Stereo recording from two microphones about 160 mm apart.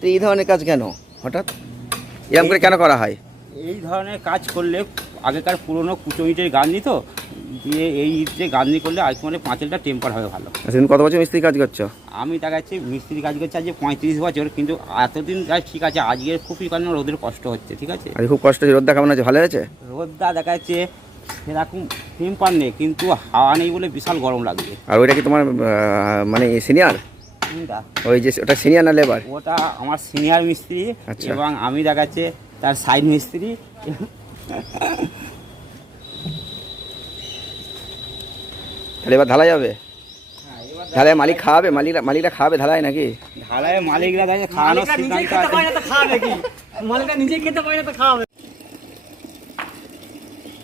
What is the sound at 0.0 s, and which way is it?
Speech, 5° right (ahead or behind).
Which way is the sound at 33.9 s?
15° right (ahead or behind).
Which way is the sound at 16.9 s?
10° right (ahead or behind).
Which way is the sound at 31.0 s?
5° right (ahead or behind).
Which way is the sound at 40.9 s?
5° left (ahead or behind).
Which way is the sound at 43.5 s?
80° right.